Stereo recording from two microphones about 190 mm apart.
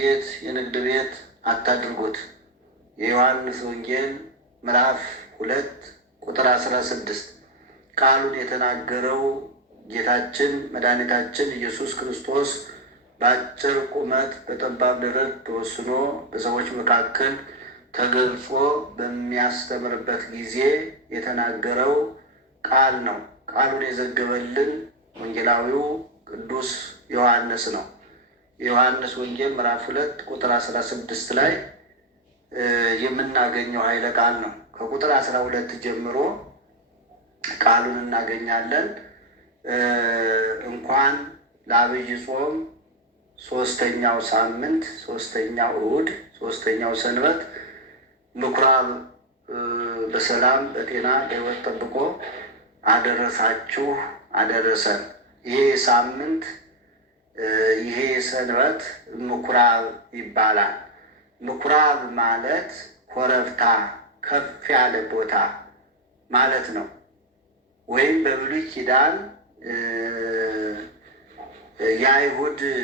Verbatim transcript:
ቤት የንግድ ቤት አታድርጉት። የዮሐንስ ወንጌል ምዕራፍ ሁለት ቁጥር አስራ ስድስት ቃሉን የተናገረው ጌታችን መድኃኒታችን ኢየሱስ ክርስቶስ በአጭር ቁመት በጠባብ ደረት ተወስኖ በሰዎች መካከል ተገልጾ በሚያስተምርበት ጊዜ የተናገረው ቃል ነው። ቃሉን የዘገበልን ወንጌላዊው ቅዱስ ዮሐንስ ነው። የዮሐንስ ወንጌል ምዕራፍ ሁለት ቁጥር አስራ ስድስት ላይ የምናገኘው ኃይለ ቃል ነው። ከቁጥር አስራ ሁለት ጀምሮ ቃሉን እናገኛለን። እንኳን ለአብይ ጾም ሶስተኛው ሳምንት ሶስተኛው እሁድ ሶስተኛው ሰንበት ምኩራብ በሰላም በጤና በሕይወት ጠብቆ አደረሳችሁ አደረሰን። ይሄ ሳምንት ይሄ ሰንበት ምኩራብ ይባላል። ምኩራብ ማለት ኮረብታ ከፍ ያለ ቦታ ማለት ነው። ወይም በብሉይ ኪዳን የአይሁድ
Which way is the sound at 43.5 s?
35° right (ahead or behind).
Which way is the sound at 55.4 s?
35° right (ahead or behind).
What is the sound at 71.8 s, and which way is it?
Speech, 40° right (ahead or behind).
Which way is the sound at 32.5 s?
40° right (ahead or behind).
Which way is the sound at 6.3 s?
35° right (ahead or behind).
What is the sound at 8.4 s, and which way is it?
A man's voice, 40° right (ahead or behind).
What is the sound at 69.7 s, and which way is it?
Speech, 40° right (ahead or behind).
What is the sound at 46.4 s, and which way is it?
Speech, 40° right (ahead or behind).